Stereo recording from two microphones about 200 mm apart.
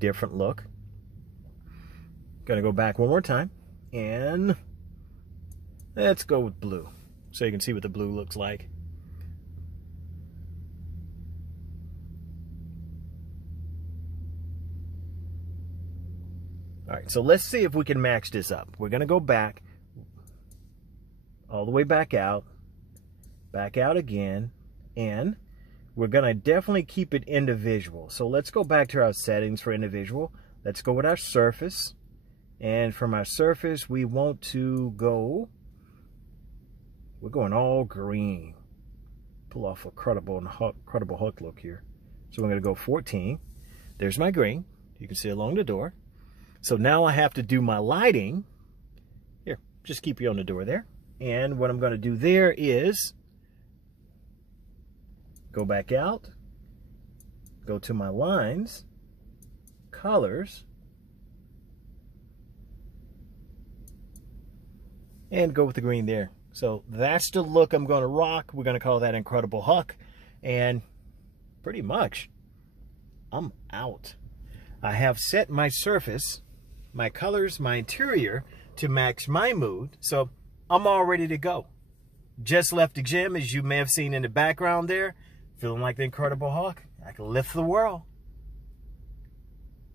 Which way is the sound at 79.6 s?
Centre (ahead or behind).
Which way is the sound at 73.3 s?
40° right (ahead or behind).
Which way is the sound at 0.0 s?
45° right (ahead or behind).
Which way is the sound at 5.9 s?
50° right (ahead or behind).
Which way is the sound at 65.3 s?
50° right (ahead or behind).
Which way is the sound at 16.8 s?
45° right (ahead or behind).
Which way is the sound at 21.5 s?
50° right (ahead or behind).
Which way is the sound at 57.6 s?
50° right (ahead or behind).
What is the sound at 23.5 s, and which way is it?
Speech, 50° right (ahead or behind).